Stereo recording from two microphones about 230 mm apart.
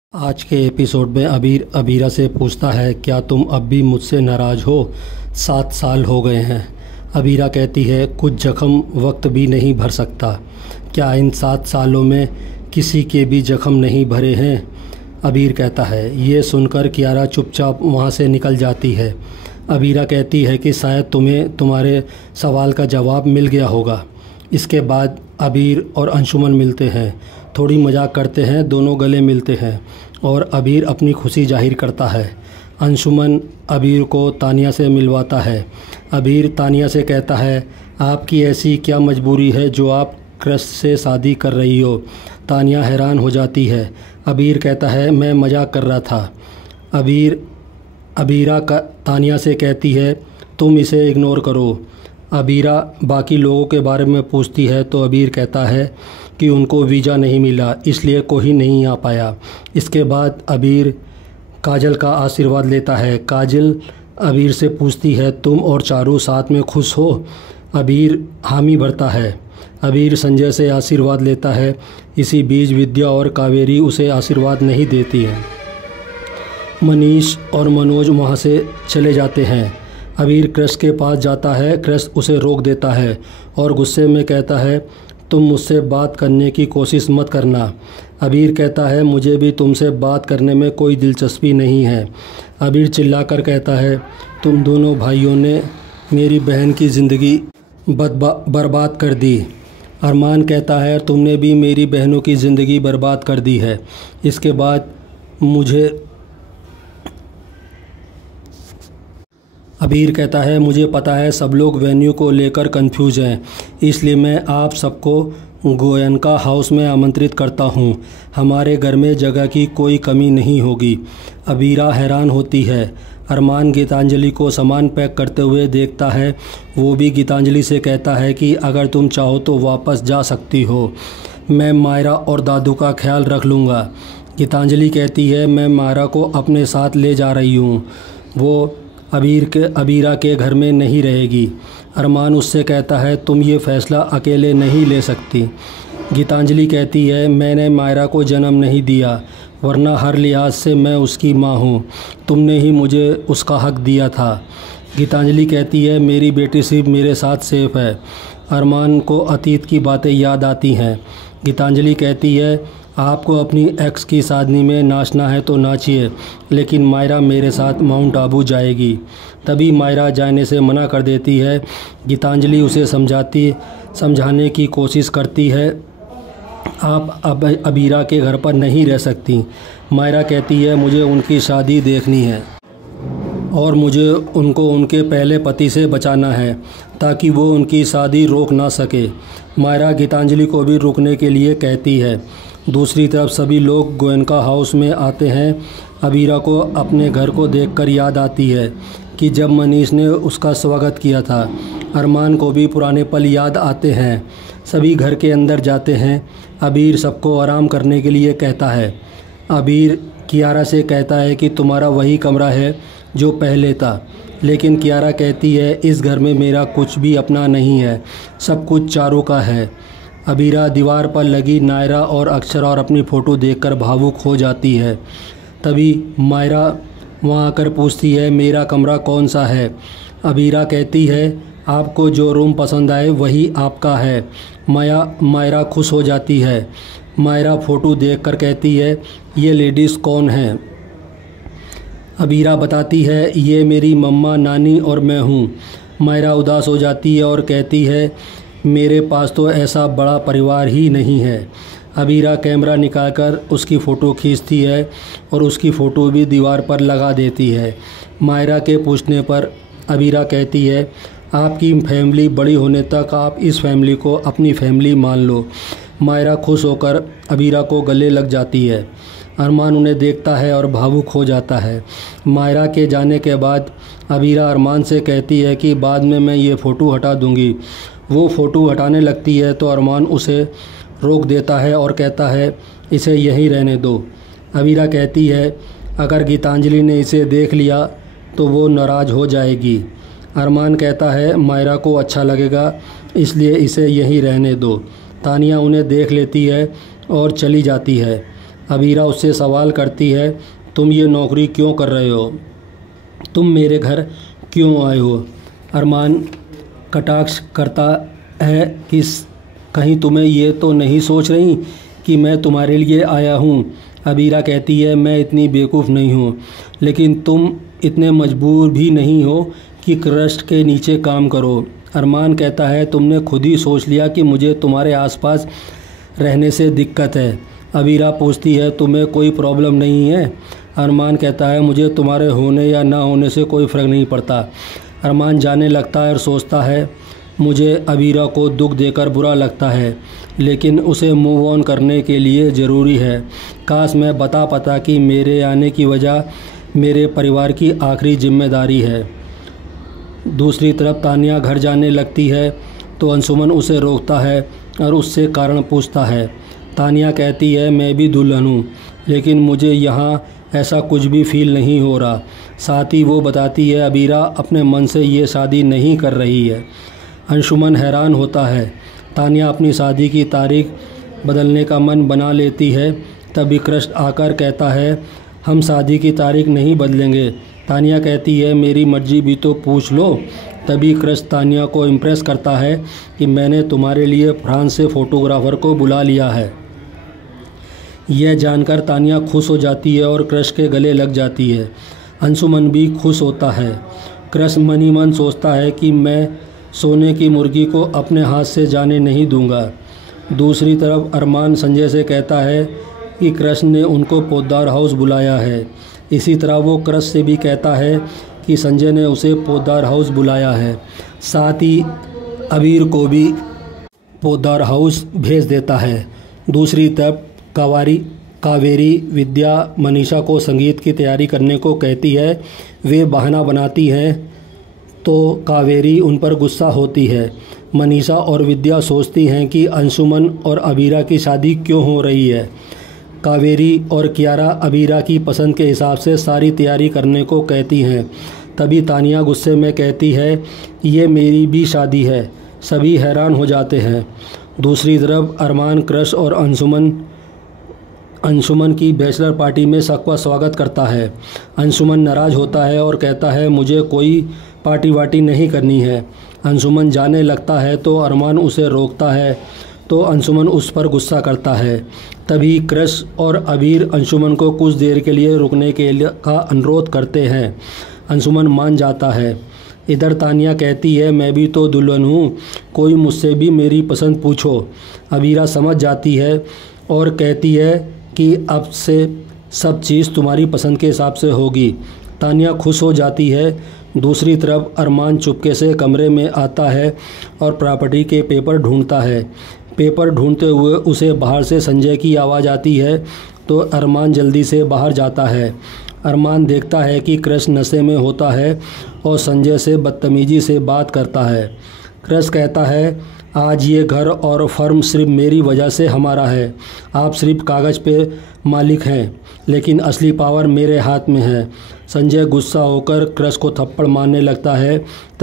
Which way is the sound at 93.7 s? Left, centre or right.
Right.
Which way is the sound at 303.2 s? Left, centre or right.
Right.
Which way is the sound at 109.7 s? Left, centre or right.
Right.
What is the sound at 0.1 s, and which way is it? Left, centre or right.
Speech, right.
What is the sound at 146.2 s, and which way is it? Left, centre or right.
Speech, right.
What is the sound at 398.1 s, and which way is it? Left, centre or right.
Speech, right.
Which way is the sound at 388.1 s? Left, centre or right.
Right.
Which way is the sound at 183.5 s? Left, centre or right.
Right.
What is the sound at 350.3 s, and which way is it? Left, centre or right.
A man's voice, right.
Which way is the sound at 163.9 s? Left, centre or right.
Right.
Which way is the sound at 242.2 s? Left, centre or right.
Right.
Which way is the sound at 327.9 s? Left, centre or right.
Right.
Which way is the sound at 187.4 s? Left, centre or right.
Right.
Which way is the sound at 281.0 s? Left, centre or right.
Right.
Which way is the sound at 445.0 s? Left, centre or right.
Right.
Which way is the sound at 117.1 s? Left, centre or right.
Right.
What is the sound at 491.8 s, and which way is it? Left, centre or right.
Speech, right.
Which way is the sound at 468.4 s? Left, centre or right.
Right.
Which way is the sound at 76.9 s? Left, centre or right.
Right.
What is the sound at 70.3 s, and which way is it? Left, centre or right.
Speech, right.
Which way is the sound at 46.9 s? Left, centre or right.
Right.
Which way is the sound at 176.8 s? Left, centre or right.
Right.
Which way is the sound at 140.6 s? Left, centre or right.
Right.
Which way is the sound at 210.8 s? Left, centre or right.
Right.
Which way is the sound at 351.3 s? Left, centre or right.
Right.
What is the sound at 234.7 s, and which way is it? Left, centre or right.
Speech, right.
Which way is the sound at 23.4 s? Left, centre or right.
Right.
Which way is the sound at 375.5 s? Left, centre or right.
Right.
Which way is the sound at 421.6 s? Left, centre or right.
Right.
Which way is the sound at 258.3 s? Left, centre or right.
Right.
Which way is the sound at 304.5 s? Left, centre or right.
Right.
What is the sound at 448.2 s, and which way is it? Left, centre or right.
Speech, right.